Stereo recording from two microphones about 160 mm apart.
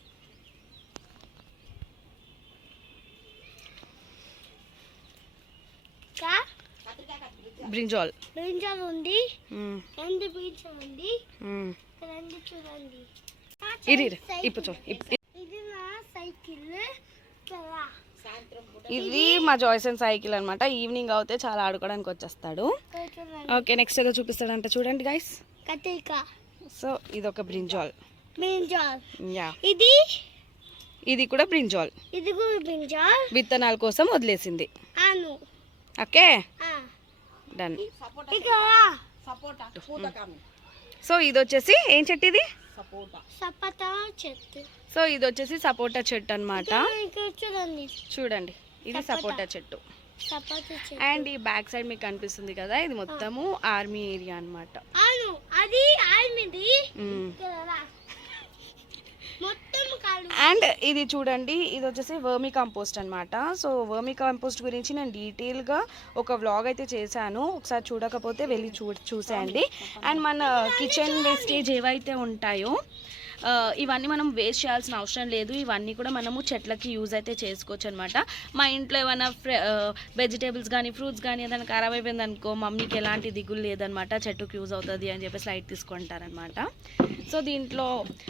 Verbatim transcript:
brinjal brinjal ఉంది రెండు brinjal ఉంది రెండు చూడండి ఇరి ఇప్పుడు చూ ఇది నా సైకిల్ చలా ఇది మా జాయ్సన్ సైకిల్ అన్నమాట ఈవినింగ్ అవుతే చాలా ఆడుకోవడానికి వచ్చేస్తాడు ఓకే నెక్స్ట్ ఏదో చూపిస్తాడంట చూడండి గైస్ కటిక సో ఇది ఒక బ్రింజాల్ బ్రింజాల్ యా ఇది ఇది కూడా బ్రింజాల్ ఇది కూడా బ్రింజాల్ విత్తనాల కోసం వదిలేసింది అవును ఓకే డన్ సో ఇది వచ్చేసి ఏం చెట్టు ఇది సపోటా చెట్టు సో ఇది వచ్చేసి సపోటా చెట్టు అన్నమాట చూడండి ఇది సపోటా చెట్టు అండ్ ఈ బ్యాక్ సైడ్ మీకు కనిపిస్తుంది కదా ఇది మొత్తము ఆర్మీ ఏరియా అన్నమాట అండ్ ఇది చూడండి ఇది వచ్చేసి వర్మీ కంపోస్ట్ అనమాట సో వర్మీ కంపోస్ట్ గురించి నేను డీటెయిల్గా ఒక వ్లాగ్ అయితే చేశాను ఒకసారి చూడకపోతే వెళ్ళి చూ చూసేయండి అండ్ మన కిచెన్ వేస్టేజ్ ఏవైతే ఉంటాయో ఇవన్నీ మనం వేస్ట్ చేయాల్సిన అవసరం లేదు ఇవన్నీ కూడా మనము చెట్లకి యూజ్ అయితే చేసుకోవచ్చు అనమాట మా ఇంట్లో ఏమైనా వెజిటేబుల్స్ కానీ ఫ్రూట్స్ కానీ ఏదైనా ఖరాబ్ అయిపోయింది అనుకో మమ్మీకి ఎలాంటి దిగులు లేదనమాట చెట్టుకి యూజ్ అవుతుంది అని చెప్పేసి లైట్ తీసుకుంటారనమాట సో దీంట్లో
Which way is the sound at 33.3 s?
30° left (ahead or behind).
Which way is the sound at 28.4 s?
40° right (ahead or behind).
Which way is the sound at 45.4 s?
10° right (ahead or behind).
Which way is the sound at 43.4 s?
25° left (ahead or behind).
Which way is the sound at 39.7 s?
Centre (ahead or behind).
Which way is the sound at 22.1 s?
25° left (ahead or behind).